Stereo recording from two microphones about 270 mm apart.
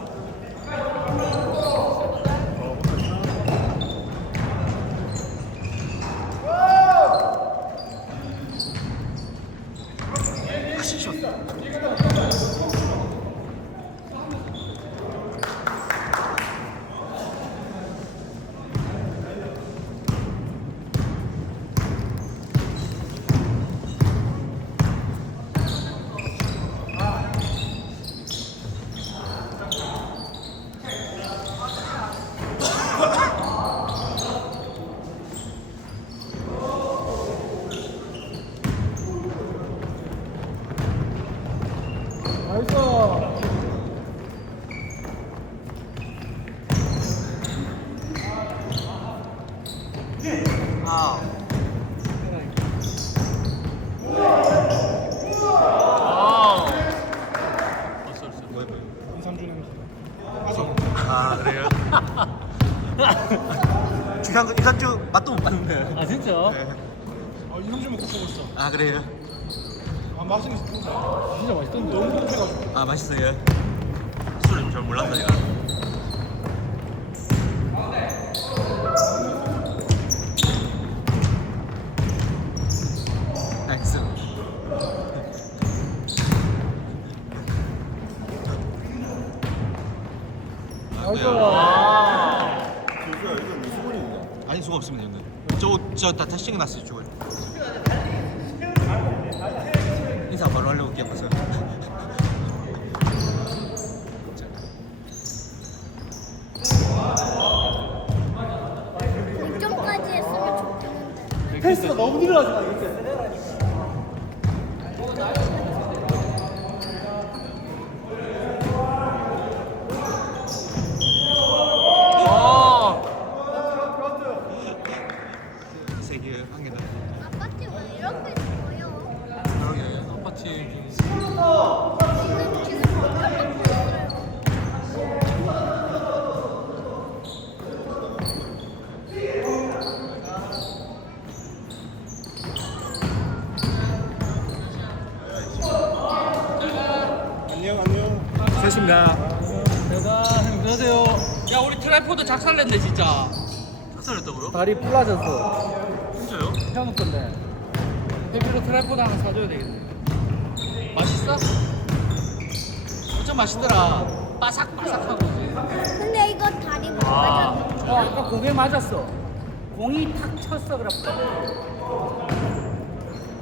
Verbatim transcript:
아 그래요? 주향 이상주 맛도 못 봤는데. 아 진짜? 네. 아 이상주면 못 먹었어. 아 그래요? 아 맛있는 진짜 맛있던데. 너무 급해가지고. 아 맛있어요? 술을 잘 몰랐어 제가. 나이스. 아이고. 조수야 이건 수건입니다. 아니 수건 없습니다 저는. 저저 다 다시 챙겨놨어요 저걸. 인사 바로 하려고 기억했어요. 육 점까지 했으면 좋겠는데. 패스가 너무 늘어나잖아 이제. 됐습니다. 내가 안녕하세요. 야 우리 트라이포드 작살냈네 진짜. 작살냈다고요? 다리 부러졌어. 진짜요? 형 건데. 해비로 트라이포드 하나 사줘야 되겠네. 맛있어? 엄청 맛있더라. 바삭바삭하고. 근데 이거 다리 못 맞았어. 어 아까 고개 맞았어. 공이 탁 쳤어 그랬거든.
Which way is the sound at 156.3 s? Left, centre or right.
Centre.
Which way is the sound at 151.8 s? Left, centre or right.
Right.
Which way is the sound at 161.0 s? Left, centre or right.
Right.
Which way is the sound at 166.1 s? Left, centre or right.
Centre.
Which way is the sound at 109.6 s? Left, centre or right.
Left.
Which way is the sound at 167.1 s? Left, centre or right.
Centre.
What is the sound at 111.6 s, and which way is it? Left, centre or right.
Speech, centre.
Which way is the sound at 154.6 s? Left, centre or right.
Centre.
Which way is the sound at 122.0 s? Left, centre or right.
Centre.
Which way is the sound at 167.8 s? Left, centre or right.
Centre.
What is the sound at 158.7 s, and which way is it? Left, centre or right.
Speech, right.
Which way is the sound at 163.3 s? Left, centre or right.
Right.